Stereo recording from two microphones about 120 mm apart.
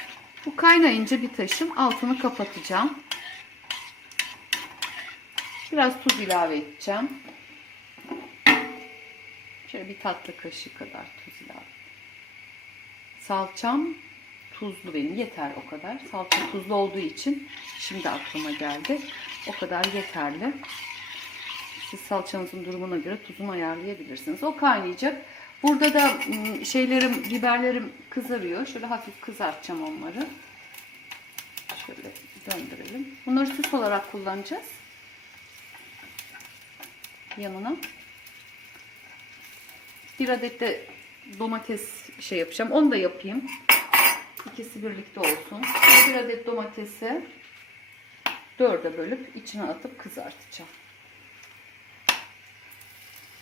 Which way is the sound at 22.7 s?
20° left (ahead or behind).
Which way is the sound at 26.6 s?
Centre (ahead or behind).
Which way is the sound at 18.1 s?
Centre (ahead or behind).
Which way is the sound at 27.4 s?
30° left (ahead or behind).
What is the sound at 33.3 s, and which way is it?
A woman's voice, 25° left (ahead or behind).